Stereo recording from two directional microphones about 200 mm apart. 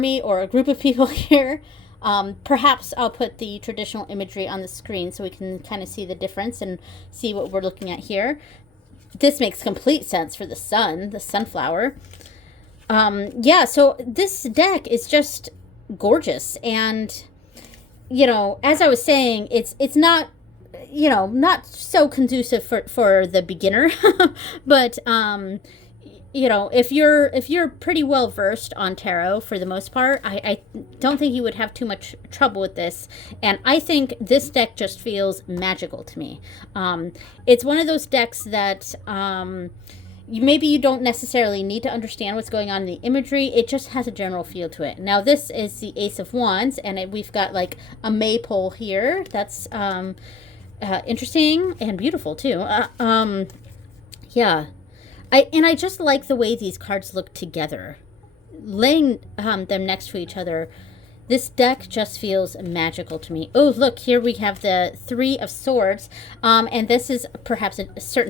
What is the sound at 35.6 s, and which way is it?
A woman's voice, 20° left (ahead or behind).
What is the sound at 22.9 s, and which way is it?
A woman's voice, 35° left (ahead or behind).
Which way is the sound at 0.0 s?
25° left (ahead or behind).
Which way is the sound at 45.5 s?
25° left (ahead or behind).